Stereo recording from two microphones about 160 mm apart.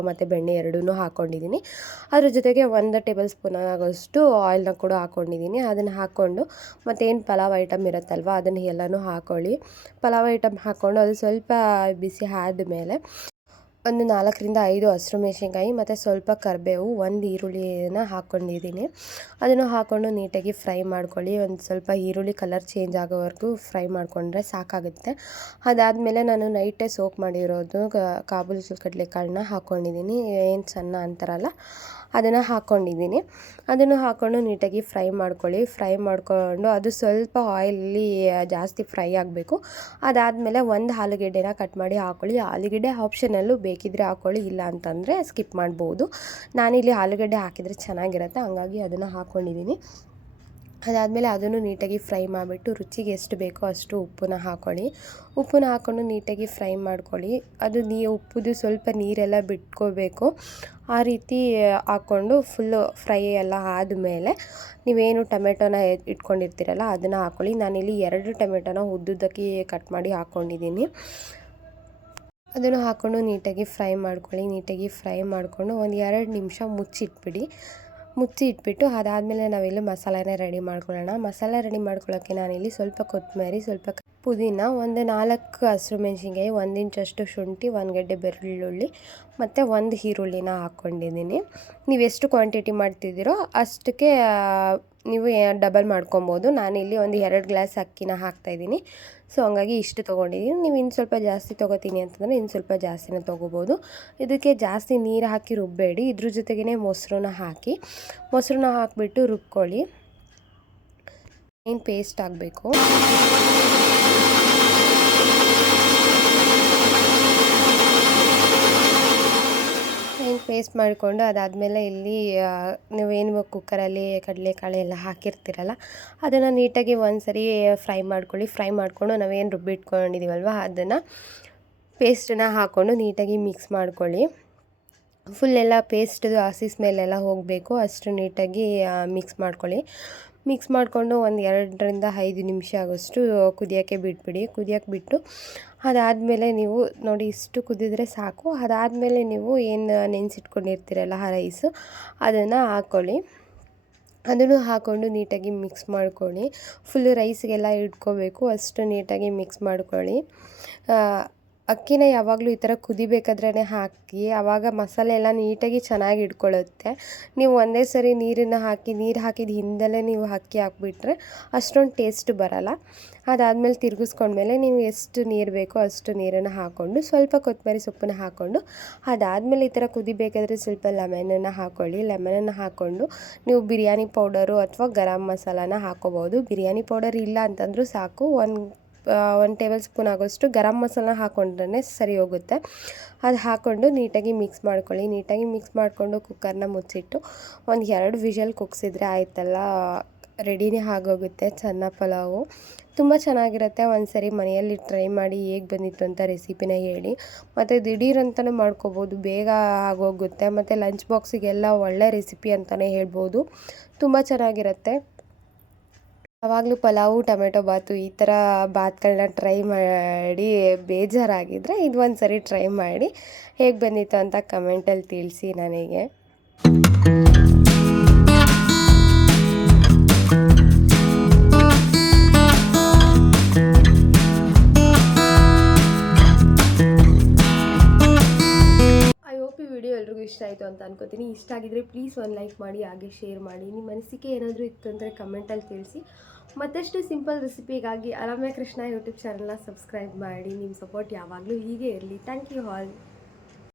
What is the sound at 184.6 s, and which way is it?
A woman's voice, 20° right (ahead or behind).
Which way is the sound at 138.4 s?
15° right (ahead or behind).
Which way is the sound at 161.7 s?
25° right (ahead or behind).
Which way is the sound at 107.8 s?
5° right (ahead or behind).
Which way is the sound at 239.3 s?
10° left (ahead or behind).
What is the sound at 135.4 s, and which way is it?
A woman's voice, 10° right (ahead or behind).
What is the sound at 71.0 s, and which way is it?
A woman's voice, 5° right (ahead or behind).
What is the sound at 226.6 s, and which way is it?
Music, centre (ahead or behind).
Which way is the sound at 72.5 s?
20° right (ahead or behind).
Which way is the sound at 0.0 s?
20° right (ahead or behind).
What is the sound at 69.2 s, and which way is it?
Speech, 15° right (ahead or behind).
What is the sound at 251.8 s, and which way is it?
A woman's voice, 10° left (ahead or behind).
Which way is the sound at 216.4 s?
25° right (ahead or behind).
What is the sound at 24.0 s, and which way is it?
A woman's voice, 35° right (ahead or behind).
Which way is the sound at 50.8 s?
25° right (ahead or behind).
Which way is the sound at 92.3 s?
25° right (ahead or behind).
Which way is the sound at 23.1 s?
25° right (ahead or behind).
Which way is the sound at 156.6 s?
20° right (ahead or behind).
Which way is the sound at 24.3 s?
25° right (ahead or behind).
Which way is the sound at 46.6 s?
20° right (ahead or behind).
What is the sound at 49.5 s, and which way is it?
Speech, 35° right (ahead or behind).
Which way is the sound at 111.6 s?
30° right (ahead or behind).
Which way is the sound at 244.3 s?
5° left (ahead or behind).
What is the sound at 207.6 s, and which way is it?
Speech, 25° right (ahead or behind).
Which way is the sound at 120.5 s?
25° right (ahead or behind).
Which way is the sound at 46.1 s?
15° right (ahead or behind).